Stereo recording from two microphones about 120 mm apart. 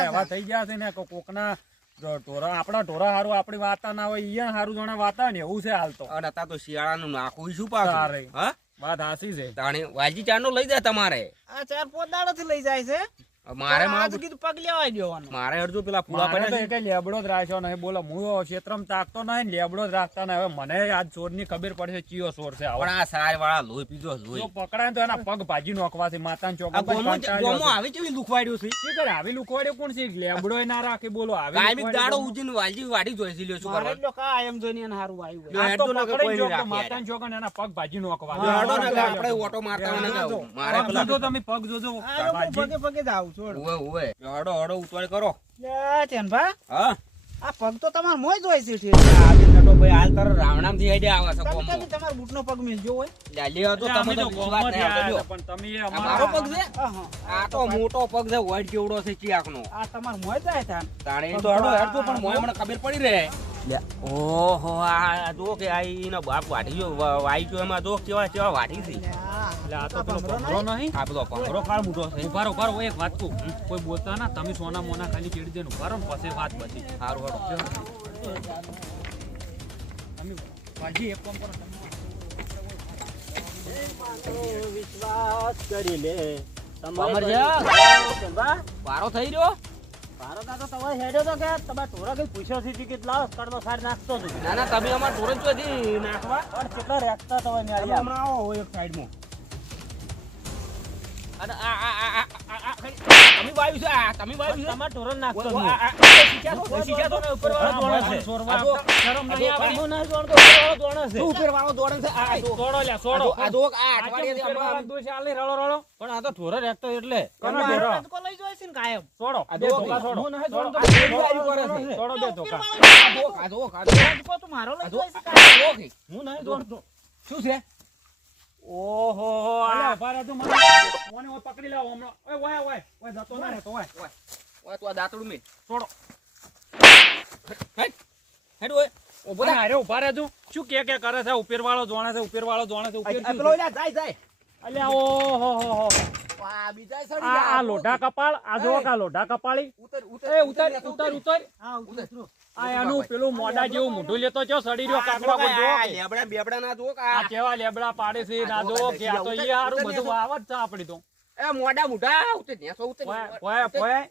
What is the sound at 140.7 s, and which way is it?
A man's voice, 5° left (ahead or behind).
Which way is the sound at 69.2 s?
35° right (ahead or behind).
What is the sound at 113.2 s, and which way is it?
Speech, 35° right (ahead or behind).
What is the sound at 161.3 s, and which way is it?
Speech, 20° right (ahead or behind).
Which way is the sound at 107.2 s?
10° left (ahead or behind).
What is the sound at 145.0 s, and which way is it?
Speech, 30° left (ahead or behind).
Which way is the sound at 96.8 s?
25° left (ahead or behind).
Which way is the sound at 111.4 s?
40° right (ahead or behind).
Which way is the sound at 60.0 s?
Centre (ahead or behind).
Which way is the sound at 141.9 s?
20° left (ahead or behind).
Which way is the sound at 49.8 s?
15° right (ahead or behind).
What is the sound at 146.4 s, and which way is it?
Speech, 35° right (ahead or behind).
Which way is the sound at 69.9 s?
30° right (ahead or behind).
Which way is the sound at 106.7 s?
20° right (ahead or behind).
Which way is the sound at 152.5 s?
30° left (ahead or behind).